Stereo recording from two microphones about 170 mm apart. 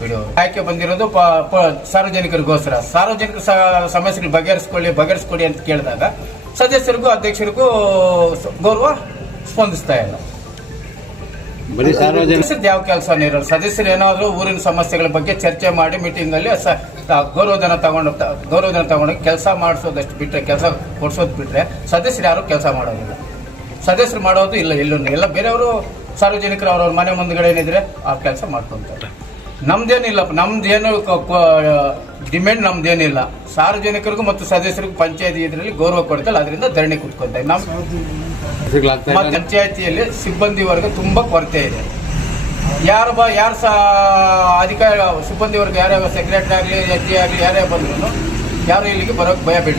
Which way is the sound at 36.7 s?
10° right (ahead or behind).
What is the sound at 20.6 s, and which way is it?
A man's voice, 15° right (ahead or behind).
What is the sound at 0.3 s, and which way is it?
A man's voice, 10° right (ahead or behind).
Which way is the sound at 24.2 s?
10° right (ahead or behind).